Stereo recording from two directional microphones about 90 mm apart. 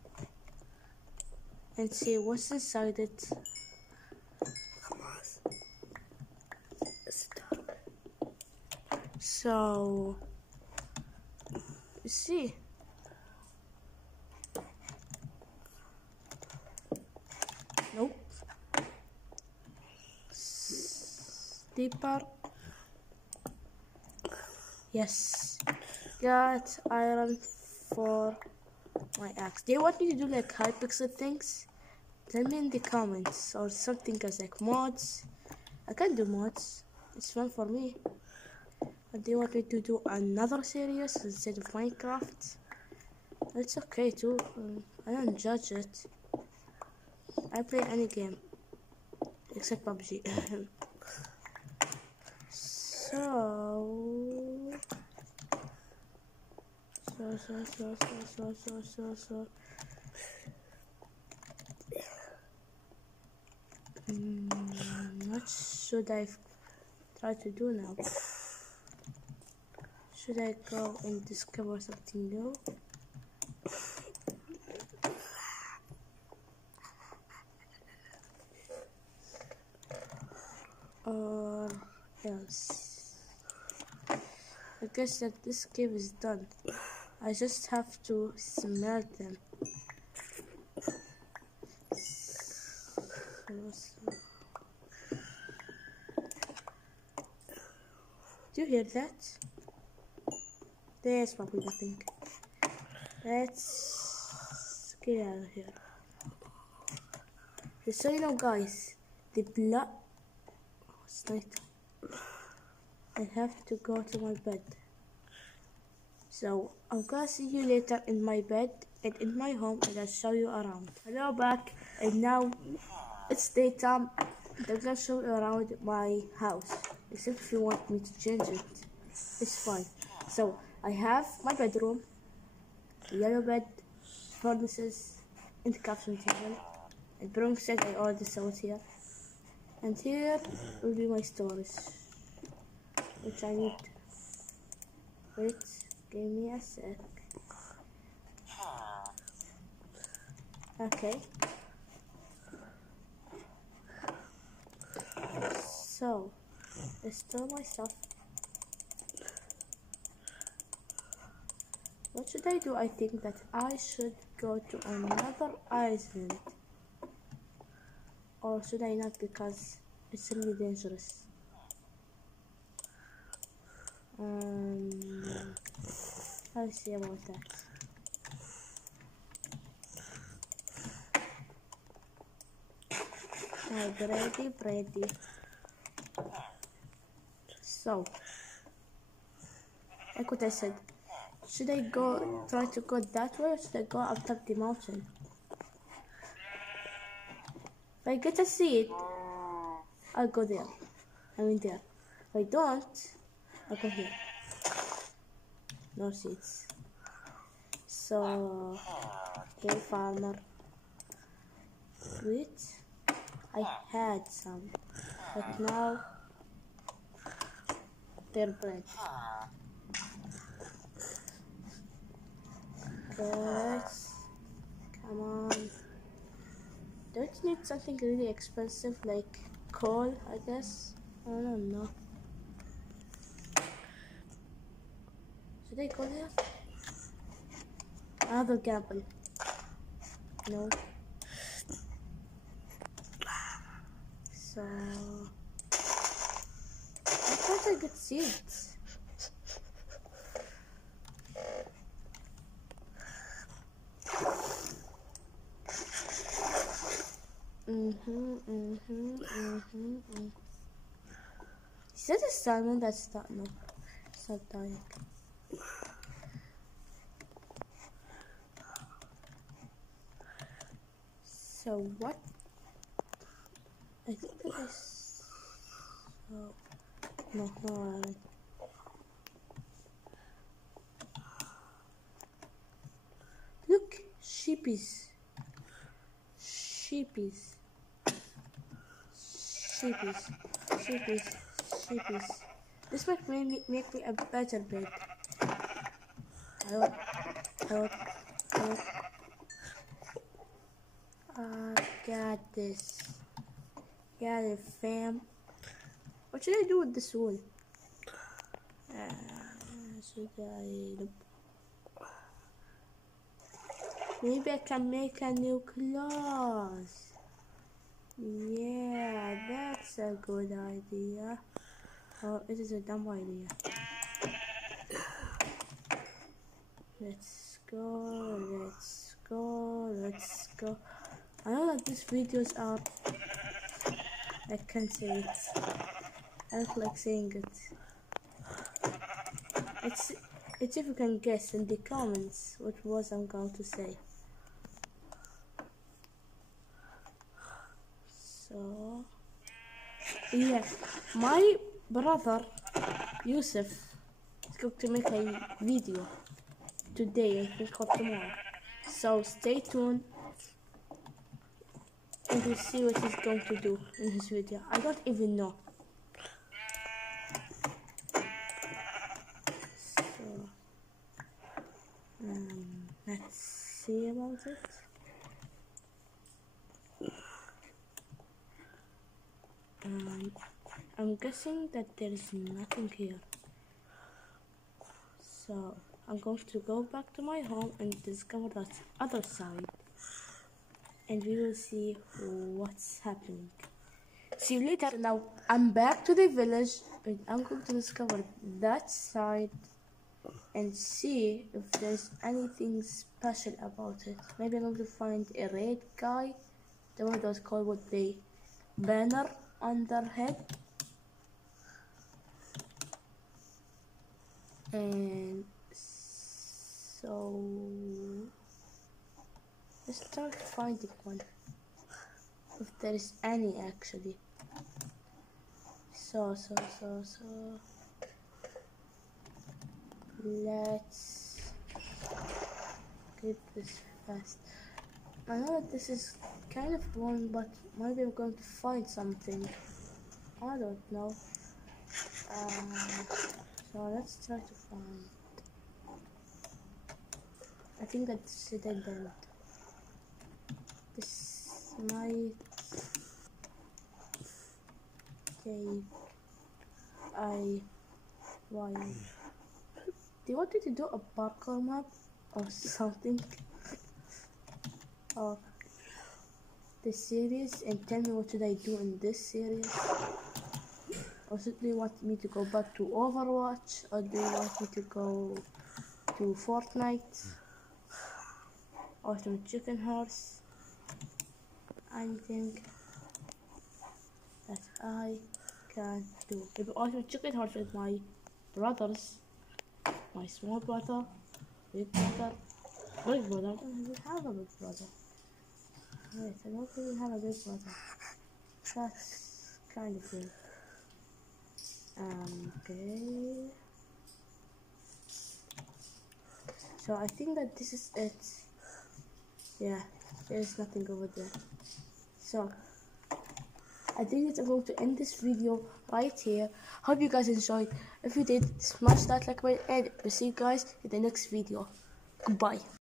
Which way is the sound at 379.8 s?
Centre (ahead or behind).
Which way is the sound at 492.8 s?
Centre (ahead or behind).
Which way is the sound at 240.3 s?
5° left (ahead or behind).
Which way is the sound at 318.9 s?
15° right (ahead or behind).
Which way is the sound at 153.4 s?
5° left (ahead or behind).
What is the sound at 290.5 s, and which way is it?
Speech, 5° right (ahead or behind).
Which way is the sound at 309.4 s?
Centre (ahead or behind).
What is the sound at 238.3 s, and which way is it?
Humming, centre (ahead or behind).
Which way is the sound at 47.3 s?
15° left (ahead or behind).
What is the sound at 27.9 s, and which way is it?
Speech, 15° left (ahead or behind).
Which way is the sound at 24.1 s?
15° left (ahead or behind).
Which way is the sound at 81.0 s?
5° right (ahead or behind).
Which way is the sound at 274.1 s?
5° left (ahead or behind).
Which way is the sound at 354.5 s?
5° left (ahead or behind).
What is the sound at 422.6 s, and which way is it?
Speech, centre (ahead or behind).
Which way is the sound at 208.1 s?
10° left (ahead or behind).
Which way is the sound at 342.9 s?
10° left (ahead or behind).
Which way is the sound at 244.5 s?
5° left (ahead or behind).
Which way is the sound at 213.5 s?
10° left (ahead or behind).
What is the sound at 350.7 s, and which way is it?
Speech, 10° right (ahead or behind).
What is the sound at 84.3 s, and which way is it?
Speech, centre (ahead or behind).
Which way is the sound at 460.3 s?
10° left (ahead or behind).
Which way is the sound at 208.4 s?
20° left (ahead or behind).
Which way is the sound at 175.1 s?
5° left (ahead or behind).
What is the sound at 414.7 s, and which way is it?
Speech, 5° right (ahead or behind).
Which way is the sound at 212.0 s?
Centre (ahead or behind).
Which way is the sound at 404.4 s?
5° left (ahead or behind).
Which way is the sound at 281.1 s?
Centre (ahead or behind).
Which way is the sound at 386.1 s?
25° left (ahead or behind).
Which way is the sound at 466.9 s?
5° left (ahead or behind).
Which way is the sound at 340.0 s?
5° left (ahead or behind).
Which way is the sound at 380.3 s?
5° right (ahead or behind).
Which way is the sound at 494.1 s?
20° left (ahead or behind).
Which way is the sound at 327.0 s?
15° right (ahead or behind).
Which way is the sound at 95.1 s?
20° left (ahead or behind).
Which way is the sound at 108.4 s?
15° left (ahead or behind).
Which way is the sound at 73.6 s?
10° left (ahead or behind).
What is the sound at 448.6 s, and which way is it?
Speech, 5° left (ahead or behind).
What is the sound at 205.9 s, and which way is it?
Speech, 15° left (ahead or behind).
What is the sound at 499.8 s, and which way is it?
Speech, 10° left (ahead or behind).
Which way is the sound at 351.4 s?
5° left (ahead or behind).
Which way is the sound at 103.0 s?
10° left (ahead or behind).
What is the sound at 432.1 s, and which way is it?
Boat, 5° right (ahead or behind).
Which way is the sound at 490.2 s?
10° left (ahead or behind).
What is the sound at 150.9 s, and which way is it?
Speech, 60° left (ahead or behind).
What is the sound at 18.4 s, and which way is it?
Chopping, 5° right (ahead or behind).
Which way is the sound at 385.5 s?
10° left (ahead or behind).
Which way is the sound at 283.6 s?
5° left (ahead or behind).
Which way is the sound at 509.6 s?
15° left (ahead or behind).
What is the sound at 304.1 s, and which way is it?
Speech, centre (ahead or behind).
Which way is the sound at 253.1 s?
5° left (ahead or behind).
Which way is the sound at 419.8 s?
Centre (ahead or behind).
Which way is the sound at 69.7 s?
5° left (ahead or behind).